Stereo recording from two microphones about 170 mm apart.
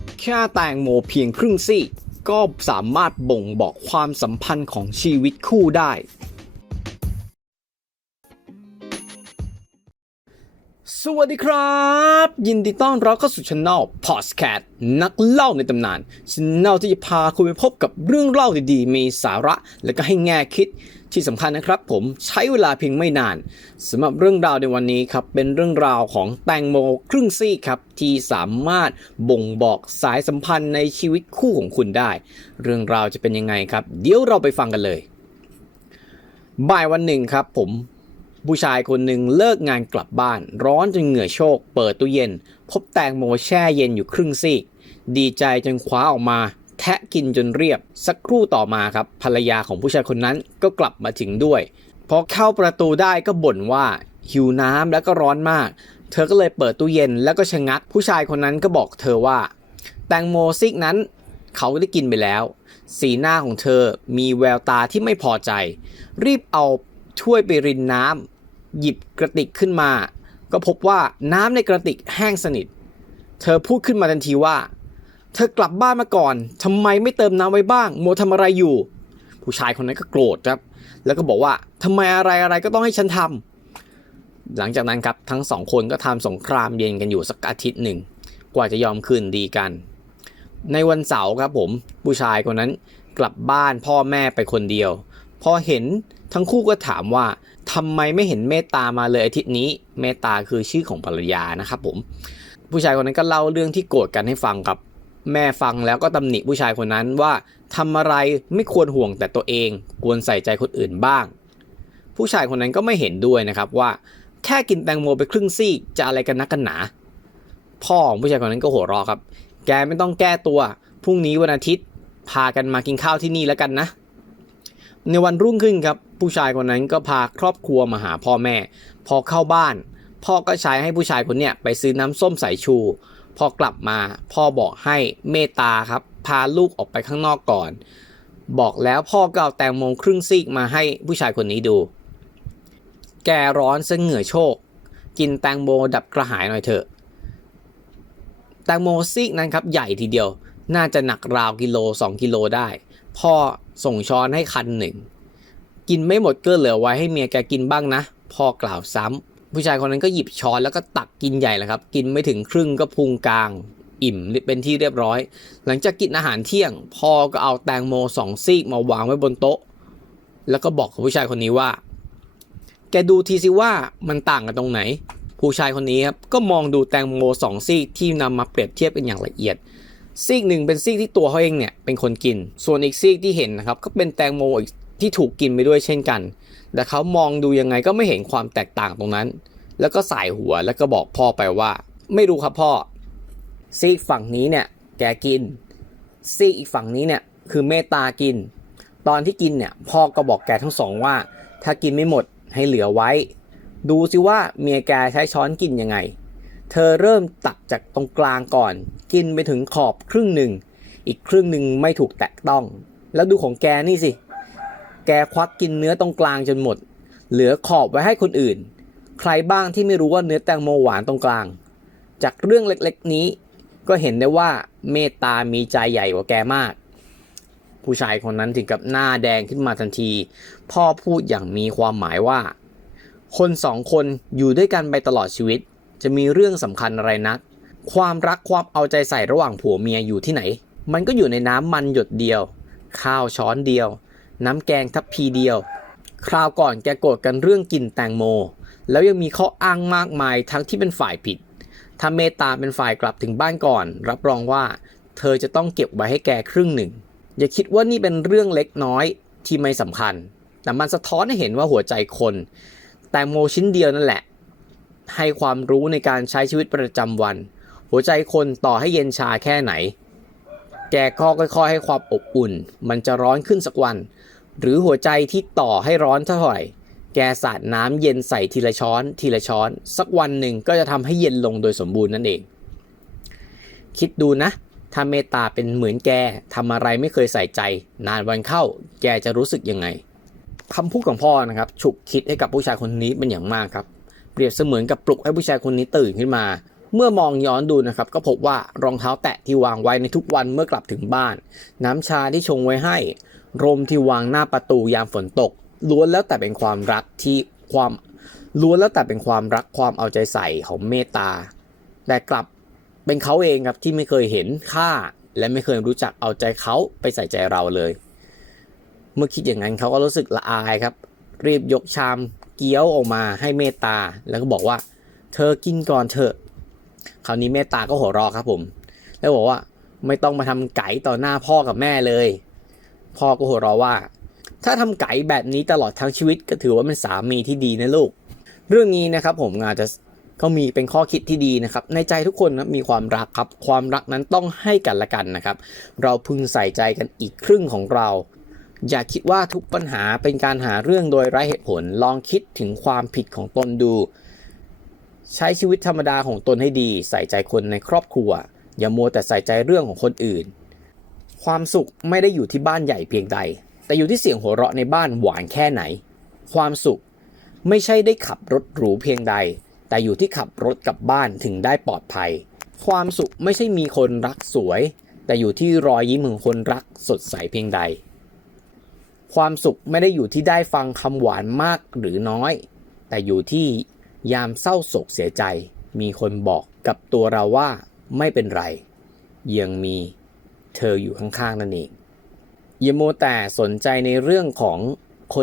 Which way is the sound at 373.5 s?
10° left (ahead or behind).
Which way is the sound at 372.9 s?
Centre (ahead or behind).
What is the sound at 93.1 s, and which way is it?
Speech, centre (ahead or behind).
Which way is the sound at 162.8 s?
Centre (ahead or behind).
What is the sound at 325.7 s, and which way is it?
Speech, 10° left (ahead or behind).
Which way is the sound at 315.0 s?
10° left (ahead or behind).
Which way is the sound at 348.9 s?
10° left (ahead or behind).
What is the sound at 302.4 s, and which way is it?
Speech, 10° left (ahead or behind).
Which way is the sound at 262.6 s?
15° right (ahead or behind).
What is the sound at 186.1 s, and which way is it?
Speech, centre (ahead or behind).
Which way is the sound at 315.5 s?
10° left (ahead or behind).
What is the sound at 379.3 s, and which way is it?
Speech, 10° left (ahead or behind).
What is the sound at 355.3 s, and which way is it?
Speech, 10° left (ahead or behind).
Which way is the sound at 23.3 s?
Centre (ahead or behind).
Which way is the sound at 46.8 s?
Centre (ahead or behind).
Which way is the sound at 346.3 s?
15° left (ahead or behind).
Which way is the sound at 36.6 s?
Centre (ahead or behind).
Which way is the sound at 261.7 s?
5° left (ahead or behind).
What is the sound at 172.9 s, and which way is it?
Speech, centre (ahead or behind).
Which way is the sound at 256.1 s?
5° left (ahead or behind).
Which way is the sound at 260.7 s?
15° right (ahead or behind).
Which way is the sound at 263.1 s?
5° left (ahead or behind).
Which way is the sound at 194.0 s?
10° left (ahead or behind).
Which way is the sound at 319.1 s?
10° left (ahead or behind).